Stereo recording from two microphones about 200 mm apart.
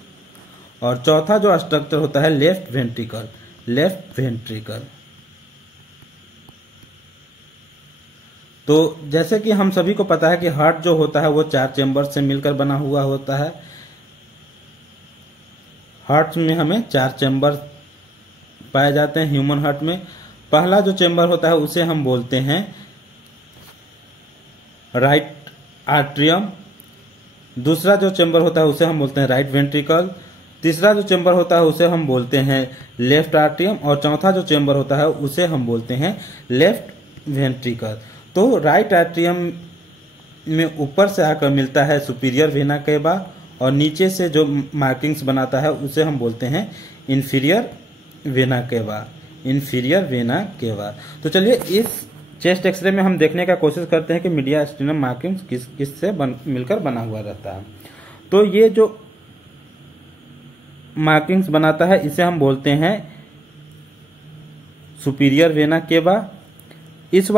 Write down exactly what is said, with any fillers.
और चौथा जो स्ट्रक्चर होता है लेफ्ट वेंट्रिकल, लेफ्ट वेंट्रिकल। तो जैसे कि हम सभी को पता है कि हार्ट जो होता है वो चार चेंबर से मिलकर बना हुआ होता है। हार्ट में हमें चार चेंबर पाए जाते हैं ह्यूमन हार्ट में। पहला जो चेंबर होता है उसे हम बोलते हैं राइट आर्ट्रियम, दूसरा जो चेंबर होता है उसे हम बोलते हैं राइट वेंट्रिकल, तीसरा जो चेंबर होता है उसे हम बोलते हैं लेफ्ट आर्ट्रियम और चौथा जो चेंबर होता है उसे हम बोलते हैं लेफ्ट वेंट्रिकल। तो राइट आर्ट्रियम में ऊपर से आकर मिलता है सुपीरियर वेना केवा और नीचे से जो मार्किंग्स बनाता है उसे हम बोलते हैं inferior vena cava, inferior vena cava. तो चलिए इस चेस्ट एक्सरे में हम देखने का कोशिश करते हैं कि मीडियास्टिनम मार्किंग्स किस किस से बन, मिलकर बना हुआ रहता है। तो ये जो मार्किंग्स बनाता है इसे हम बोलते हैं सुपीरियर वेना केवा। इस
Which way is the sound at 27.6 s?
15° left (ahead or behind).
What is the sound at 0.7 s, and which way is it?
A man's voice, 15° left (ahead or behind).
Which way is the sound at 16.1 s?
15° left (ahead or behind).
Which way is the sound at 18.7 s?
20° left (ahead or behind).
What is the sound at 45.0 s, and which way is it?
A man's voice, 15° left (ahead or behind).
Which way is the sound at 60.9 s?
10° left (ahead or behind).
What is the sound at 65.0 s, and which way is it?
A man's voice, 10° left (ahead or behind).